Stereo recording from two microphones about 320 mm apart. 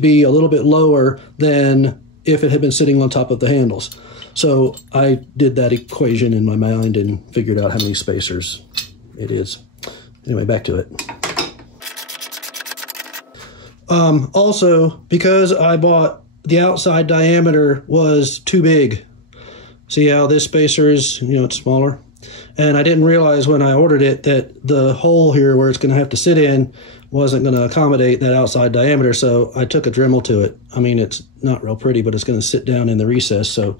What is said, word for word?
be a little bit lower than if it had been sitting on top of the handles. So I did that equation in my mind and figured out how many spacers it is. Anyway, back to it. Um, also, because I bought the outside diameter was too big. See how this spacer is, you know, it's smaller? And I didn't realize when I ordered it that the hole here where it's going to have to sit in wasn't going to accommodate that outside diameter, so I took a Dremel to it. I mean, it's not real pretty, but it's going to sit down in the recess, so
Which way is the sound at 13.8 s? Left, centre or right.
Centre.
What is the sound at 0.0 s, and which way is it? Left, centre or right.
Speech, centre.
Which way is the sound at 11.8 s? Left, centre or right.
Centre.